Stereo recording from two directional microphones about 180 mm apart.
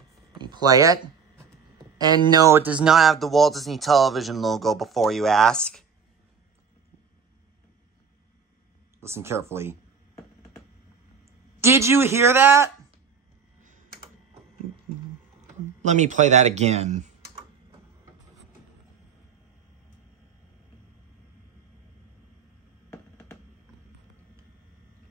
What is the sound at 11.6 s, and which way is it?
Speech, 15° right (ahead or behind).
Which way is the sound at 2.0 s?
25° right (ahead or behind).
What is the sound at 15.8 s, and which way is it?
Speech, 40° right (ahead or behind).